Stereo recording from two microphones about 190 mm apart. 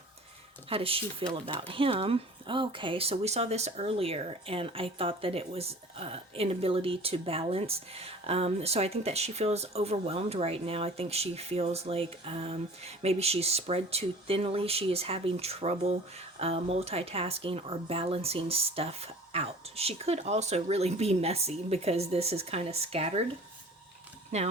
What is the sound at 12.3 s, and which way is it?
Speech, 30° right (ahead or behind).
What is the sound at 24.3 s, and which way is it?
Speech, 35° right (ahead or behind).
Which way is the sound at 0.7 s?
30° right (ahead or behind).